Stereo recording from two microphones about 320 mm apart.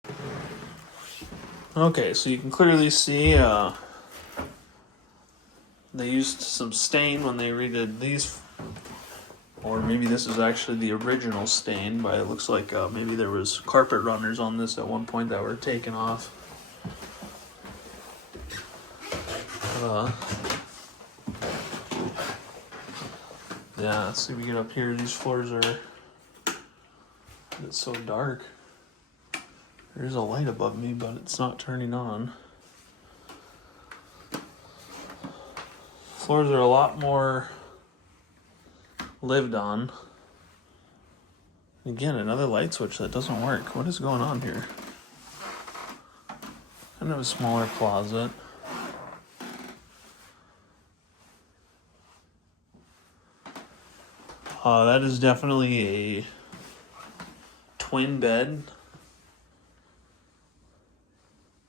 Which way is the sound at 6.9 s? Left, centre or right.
Centre.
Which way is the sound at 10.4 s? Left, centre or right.
Centre.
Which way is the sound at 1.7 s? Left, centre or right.
Centre.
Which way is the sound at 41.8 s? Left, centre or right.
Centre.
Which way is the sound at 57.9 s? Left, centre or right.
Centre.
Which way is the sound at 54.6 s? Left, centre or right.
Left.